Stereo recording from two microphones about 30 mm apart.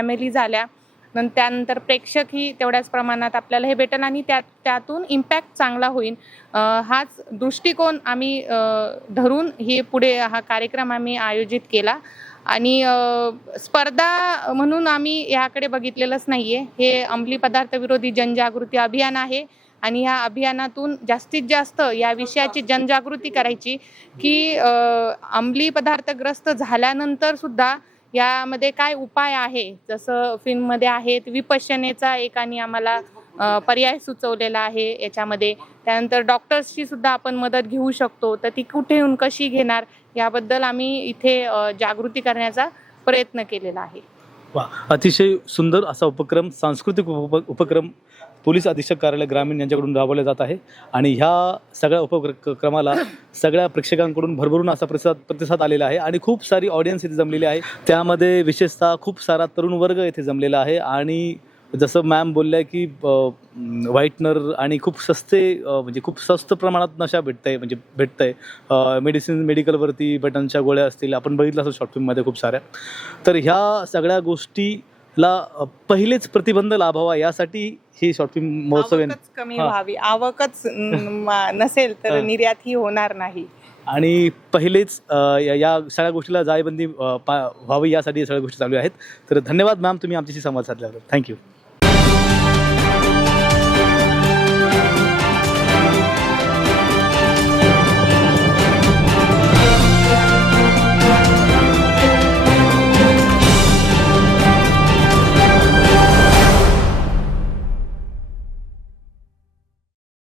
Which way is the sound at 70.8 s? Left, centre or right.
Left.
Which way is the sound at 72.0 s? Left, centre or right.
Left.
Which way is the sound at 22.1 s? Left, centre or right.
Left.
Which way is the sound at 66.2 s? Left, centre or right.
Left.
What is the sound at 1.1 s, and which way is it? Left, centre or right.
A woman's voice, left.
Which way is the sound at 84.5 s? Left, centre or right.
Left.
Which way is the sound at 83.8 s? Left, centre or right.
Centre.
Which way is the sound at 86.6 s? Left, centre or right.
Left.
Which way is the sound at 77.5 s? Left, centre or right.
Left.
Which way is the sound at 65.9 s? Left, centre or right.
Left.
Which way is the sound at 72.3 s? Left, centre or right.
Left.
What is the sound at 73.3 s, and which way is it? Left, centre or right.
A man's voice, left.